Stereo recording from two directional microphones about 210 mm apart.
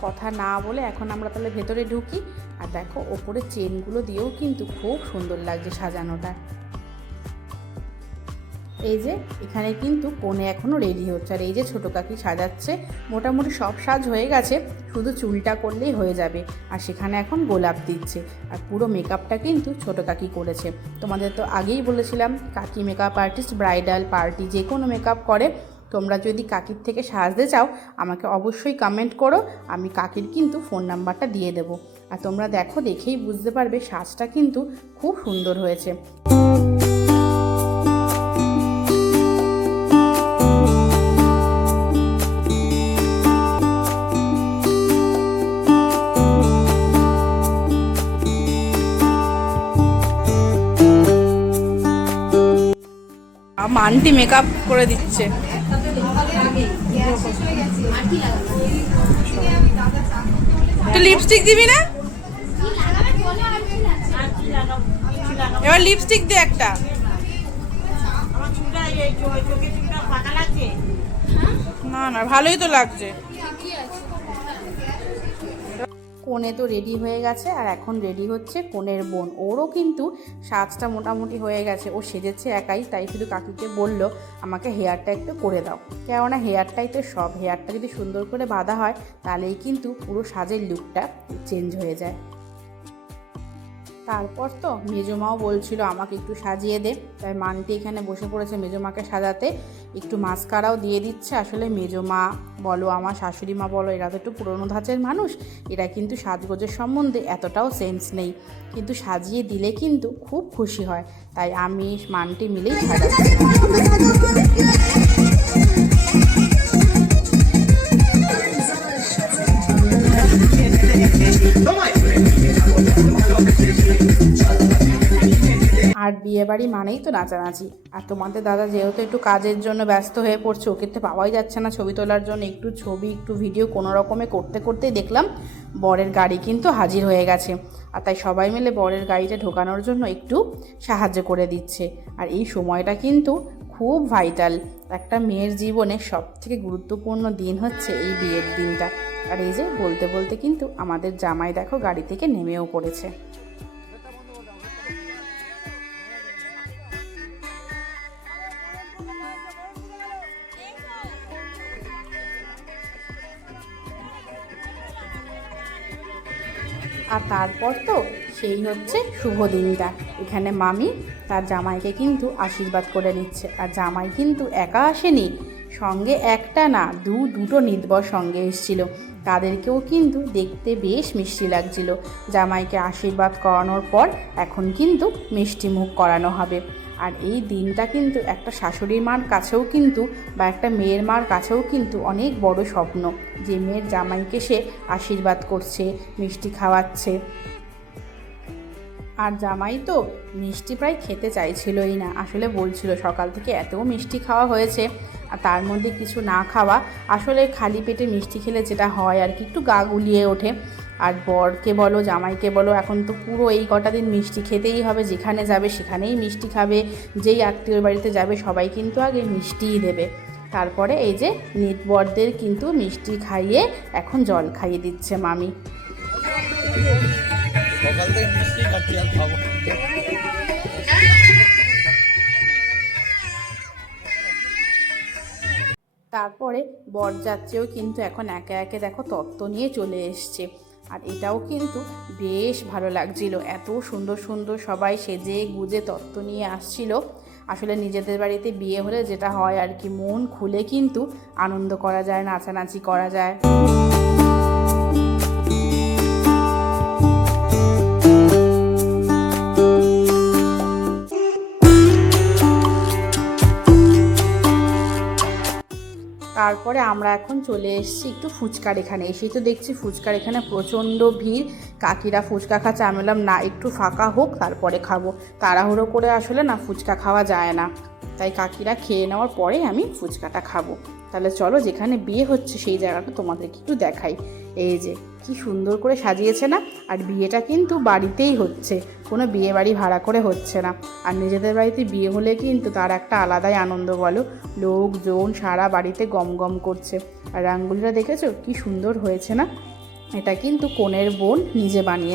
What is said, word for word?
কথা না বলে এখন আমরা তাহলে ভেতরে ঢুকি। আর দেখো ওপরে চেনগুলো দিয়েও কিন্তু খুব সুন্দর লাগছে সাজানোটা। এই যে এখানে কিন্তু কনে এখনও রেডি হচ্ছে, আর এই যে ছোটো কাকি সাজাচ্ছে। মোটামুটি সব সাজ হয়ে গেছে, শুধু চুলটা করলেই হয়ে যাবে। আর সেখানে এখন গোলাপ দিচ্ছে, আর পুরো মেকআপটা কিন্তু ছোটো কাকি করেছে। তোমাদের তো আগেই বলেছিলাম কাকি মেকআপ আর্টিস্ট, ব্রাইডাল পার্টি যে কোনো মেকআপ করে। তোমরা যদি কাকির থেকে সাজতে চাও আমাকে অবশ্যই কমেন্ট করো, আমি কাকির কিন্তু ফোন নাম্বারটা দিয়ে দেবো। আর তোমরা দেখো, দেখেই বুঝতে পারবে সাজটা কিন্তু খুব সুন্দর হয়েছে। আন্টি মেকআপ করে দিচ্ছে। তো লিপস্টিক দিবি না? এবার লিপস্টিক দে একটা। না না ভালোই তো লাগছে। কনে তো রেডি হয়ে গেছে, আর এখন রেডি হচ্ছে কনের বোন। ওরও কিন্তু সাজটা মোটামুটি হয়ে গেছে, ও সেজেছে একাই, তাই শুধু কাকিকে বলল আমাকে হেয়ারটা একটু করে দাও। কেননা হেয়ারটাই তো সব, হেয়ারটা যদি সুন্দর করে বাঁধা হয় তাহলেই কিন্তু পুরো সাজের লুকটা চেঞ্জ হয়ে যায়। তারপর তো মেজমাও বলছিল আমাকে একটু সাজিয়ে দে, তাই মানটি এখানে বসে পড়েছে মেজমাকে সাজাতে। একটু মাস্কারাও দিয়ে দিচ্ছে। আসলে মেজমা বলো, আমার শাশুড়ি মা বলো, এরা তো একটু পুরনো ধাঁচের মানুষ, এরা কিন্তু সাজগোজের সম্বন্ধে এতটাও সেন্স নেই, কিন্তু সাজিয়ে দিলে কিন্তু খুব খুশি হয়। তাই আমি মানটি মিলেই সাজাচ্ছি। আর বিয়েবাড়ি মানেই তো নাচানাচি। আর তোমাদের দাদা যেহেতু একটু কাজের জন্য ব্যস্ত হয়ে পড়ছে, ওকে তো পাওয়াই যাচ্ছে না ছবি তোলার জন্য। একটু ছবি একটু ভিডিও কোনো রকমে করতে করতেই দেখলাম বরের গাড়ি কিন্তু হাজির হয়ে গেছে। আর তাই সবাই মিলে বরের গাড়িটা ঢোকানোর জন্য একটু সাহায্য করে দিচ্ছে। আর এই সময়টা কিন্তু খুব ভাইটাল, একটা মেয়ের জীবনে সব থেকে গুরুত্বপূর্ণ দিন হচ্ছে এই বিয়ের দিনটা। আর এই যে বলতে বলতে কিন্তু আমাদের জামাই দেখো গাড়ি থেকে নেমেও পড়েছে। আর তারপর তো সেই হচ্ছে শুভ দিনটা। এখানে মামি তার জামাইকে কিন্তু আশীর্বাদ করে নিচ্ছে। আর জামাই কিন্তু একা আসেনি, সঙ্গে একটা না দু দুটো নিতবর সঙ্গে এসেছিল। তাদেরকেও কিন্তু দেখতে বেশ মিষ্টি লাগছিল। জামাইকে আশীর্বাদ করানোর পর এখন কিন্তু মিষ্টি মুখ করানো হবে। আর এই দিনটা কিন্তু একটা শাশুড়ির মার কাছেও কিন্তু বা একটা মেয়ের মার কাছেও কিন্তু অনেক বড় স্বপ্ন, যে মেয়ের জামাইকে সে আশীর্বাদ করছে, মিষ্টি খাওয়াচ্ছে। আর জামাই তো মিষ্টি প্রায় খেতে চাইছিলই না, আসলে বলছিল সকাল থেকে এত মিষ্টি খাওয়া হয়েছে আর তার মধ্যে কিছু না খাওয়া, আসলে খালি পেটে মিষ্টি খেলে যেটা হয় আর কি, একটু গা গুলিয়ে ওঠে। আর বরকে বলো জামাইকে বলো এখন তো পুরো এই কটা দিন মিষ্টি খেতেই হবে, যেখানে যাবে সেখানেই মিষ্টি খাবে, যেই আত্মীয়র বাড়িতে যাবে সবাই কিন্তু আগে মিষ্টিই দেবে। তারপরে এই যে নিতবরদের কিন্তু মিষ্টি খাইয়ে এখন জল খাইয়ে দিচ্ছে মামি। সকাল থেকে মিষ্টি খাচ্ছি আর খাবো। তারপরে বরযাত্রীও কিন্তু এখন একে একে দেখো তত্ত্ব নিয়ে চলে এসছে। আর এটাও কিন্তু বেশ ভালো লাগছিল, এত সুন্দর সুন্দর সবাই সেজে গুজে তত্ত্ব নিয়ে আসছিল। আসলে নিজেদের বাড়িতে বিয়ে হলে যেটা হয় আর কি, মন খুলে কিন্তু আনন্দ করা যায়, নাচানাচি করা যায়। তারপরে আমরা এখন চলে এসেছি একটু ফুচকার এখানে। এসেই তো দেখছি ফুচকার এখানে প্রচণ্ড ভিড়, কাকিরা ফুচকা খাচ্ছে। আমি বললাম না, একটু ফাঁকা হোক তারপরে খাবো, তাড়াহুড়ো করে আসলে না ফুচকা খাওয়া যায় না। তাই কাকিরা খেয়ে নেওয়ার পরে আমি ফুচকাটা খাবো। তাহলে চলো যেখানে বিয়ে হচ্ছে সেই জায়গাটা তোমাদেরকে একটু দেখাই। এই যে কি সুন্দর করে সাজিয়েছে না। আর বিয়েটা কিন্তু বাড়িতেই হচ্ছে, কোনো বিয়ে বাড়ি ভাড়া করে হচ্ছে না। আর নিজেদের বাড়িতে বিয়ে হলে কিন্তু তার একটা আলাদাই আনন্দ, বলো, লোকজন সারা বাড়িতে গম গম করছে। আর রাঙ্গুলিটা দেখেছো কি সুন্দর হয়েছে না? এটা কিন্তু কনের বোন নিজে বানিয়ে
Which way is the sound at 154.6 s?
45° right (ahead or behind).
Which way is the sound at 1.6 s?
15° right (ahead or behind).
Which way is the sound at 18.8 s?
10° right (ahead or behind).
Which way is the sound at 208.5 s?
15° right (ahead or behind).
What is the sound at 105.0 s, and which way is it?
A woman's voice, 5° right (ahead or behind).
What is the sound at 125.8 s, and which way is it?
Music, 15° right (ahead or behind).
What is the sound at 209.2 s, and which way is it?
A woman's voice, 15° right (ahead or behind).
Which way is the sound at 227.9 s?
50° left (ahead or behind).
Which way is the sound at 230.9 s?
40° right (ahead or behind).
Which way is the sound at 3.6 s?
10° right (ahead or behind).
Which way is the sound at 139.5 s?
10° right (ahead or behind).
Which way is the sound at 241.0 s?
Centre (ahead or behind).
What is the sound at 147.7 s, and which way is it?
Speech, 45° right (ahead or behind).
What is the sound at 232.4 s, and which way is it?
Music, 45° right (ahead or behind).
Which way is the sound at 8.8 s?
15° right (ahead or behind).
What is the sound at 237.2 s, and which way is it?
A woman's voice, 15° right (ahead or behind).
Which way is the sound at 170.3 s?
10° right (ahead or behind).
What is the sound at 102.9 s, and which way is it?
A woman's voice, 10° right (ahead or behind).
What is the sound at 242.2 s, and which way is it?
A woman's voice, 15° right (ahead or behind).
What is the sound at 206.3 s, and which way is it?
A woman's voice, 5° right (ahead or behind).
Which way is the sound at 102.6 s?
5° right (ahead or behind).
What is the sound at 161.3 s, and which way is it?
Music, 40° right (ahead or behind).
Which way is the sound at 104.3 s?
Centre (ahead or behind).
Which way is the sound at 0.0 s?
5° right (ahead or behind).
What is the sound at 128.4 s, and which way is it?
A woman's voice, 10° right (ahead or behind).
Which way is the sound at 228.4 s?
40° left (ahead or behind).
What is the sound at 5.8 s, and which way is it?
A woman's voice, 10° right (ahead or behind).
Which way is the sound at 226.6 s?
20° right (ahead or behind).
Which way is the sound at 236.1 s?
15° right (ahead or behind).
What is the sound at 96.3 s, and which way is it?
A woman's voice, 15° right (ahead or behind).